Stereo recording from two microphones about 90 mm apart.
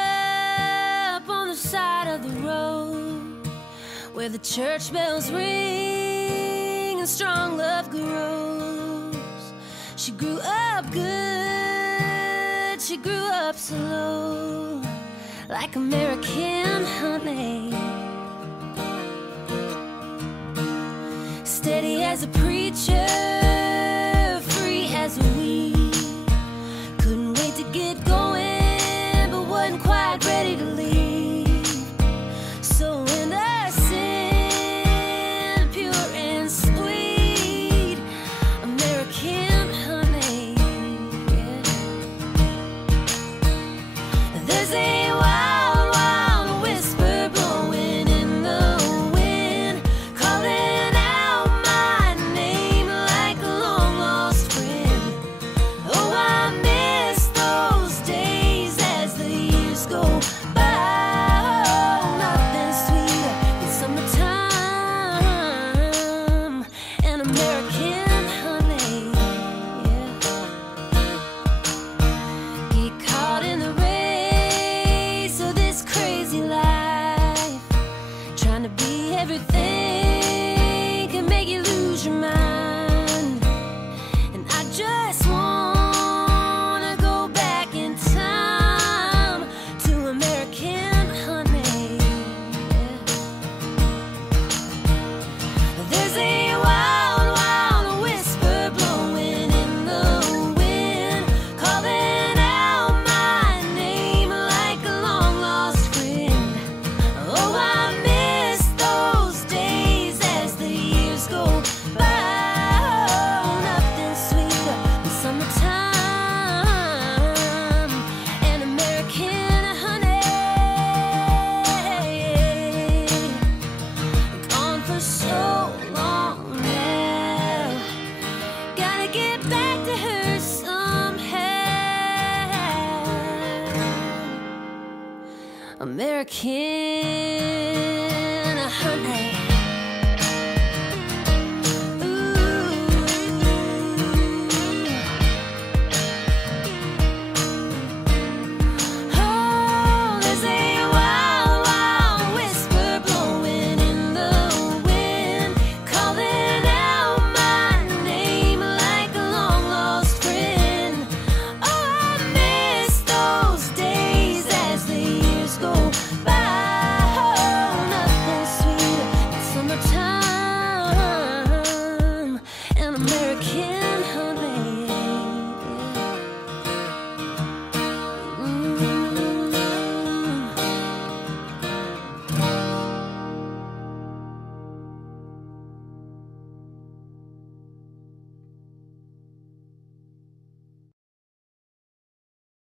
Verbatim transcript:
Up on the side of the road, where the church bells ring and strong love grows. She grew up good, she grew up slow, like American honey, steady as a preacher, free as a weed. Couldn't wait to get going, but wasn't quite ready to leave. So innocent, pure and sweet, American honey, yeah. There's a wild, wild whisper blowing in the wind, calling out my name like a long lost friend. Oh, I miss those days as the years go by. Oh, nothing sweeter than summertime and American honey, yeah. Get caught in the race of this crazy life, trying to be everything can make you lose your mind. And I just wanna go back in time to American honey, yeah. There's a wild, wild whisper blowing in the wind, calling out my name like a long lost friend. Oh, I miss those days as the years go by. Oh, nothing sweeter than summertime and American honey. Gone for so long now, gotta get back to her somehow. American honey. Oh, there's a wild, wild whisper blowing in the wind, calling out my name like a long lost friend. Oh, I miss those days as the years go by. Oh, nothing sweeter than summertime and American honey, yeah. Mm.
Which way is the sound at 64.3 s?
Centre (ahead or behind).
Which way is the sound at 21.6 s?
Centre (ahead or behind).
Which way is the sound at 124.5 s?
Centre (ahead or behind).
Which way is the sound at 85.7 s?
Centre (ahead or behind).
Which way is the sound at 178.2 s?
Centre (ahead or behind).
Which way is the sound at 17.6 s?
15° left (ahead or behind).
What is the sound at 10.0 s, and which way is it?
Music, centre (ahead or behind).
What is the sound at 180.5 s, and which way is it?
Music, 20° left (ahead or behind).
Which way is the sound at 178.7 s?
15° left (ahead or behind).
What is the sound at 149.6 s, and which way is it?
Music, 10° left (ahead or behind).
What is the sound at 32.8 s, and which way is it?
Music, centre (ahead or behind).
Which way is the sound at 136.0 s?
Centre (ahead or behind).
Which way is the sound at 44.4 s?
Centre (ahead or behind).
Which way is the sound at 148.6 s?
Centre (ahead or behind).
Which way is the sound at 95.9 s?
Centre (ahead or behind).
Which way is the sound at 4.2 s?
Centre (ahead or behind).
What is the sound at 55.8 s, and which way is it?
Music, centre (ahead or behind).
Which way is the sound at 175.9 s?
20° left (ahead or behind).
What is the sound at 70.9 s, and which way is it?
Music, 10° left (ahead or behind).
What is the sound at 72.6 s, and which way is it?
Music, centre (ahead or behind).